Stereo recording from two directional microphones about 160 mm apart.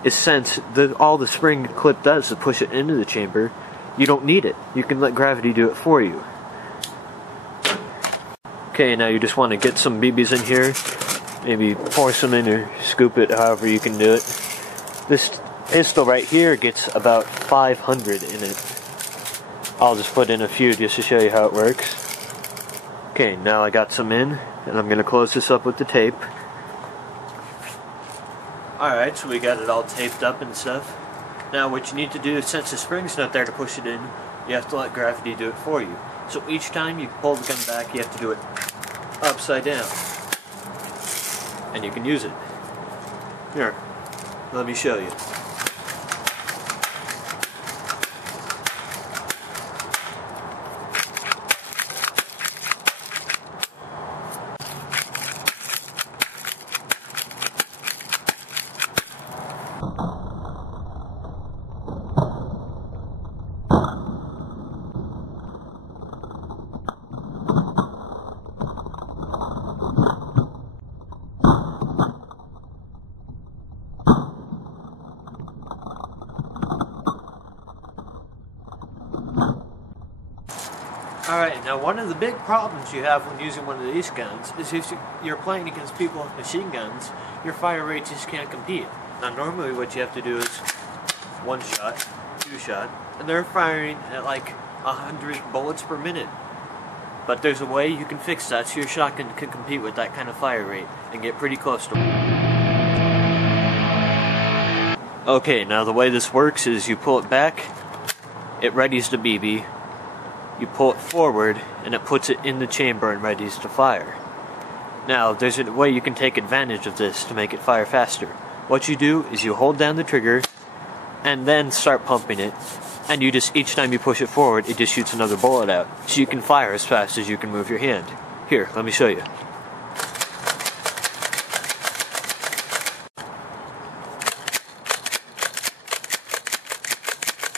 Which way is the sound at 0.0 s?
15° left (ahead or behind).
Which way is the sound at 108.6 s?
5° left (ahead or behind).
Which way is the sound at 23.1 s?
20° left (ahead or behind).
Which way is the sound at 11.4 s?
15° left (ahead or behind).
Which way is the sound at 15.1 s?
15° left (ahead or behind).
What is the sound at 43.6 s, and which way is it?
Speech, 5° left (ahead or behind).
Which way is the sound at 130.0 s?
Centre (ahead or behind).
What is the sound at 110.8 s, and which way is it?
Speech, 5° left (ahead or behind).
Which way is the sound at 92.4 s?
Centre (ahead or behind).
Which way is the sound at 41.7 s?
Centre (ahead or behind).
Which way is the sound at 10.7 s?
Centre (ahead or behind).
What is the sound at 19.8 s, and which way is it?
Speech, 15° left (ahead or behind).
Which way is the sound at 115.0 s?
5° left (ahead or behind).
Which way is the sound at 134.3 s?
5° left (ahead or behind).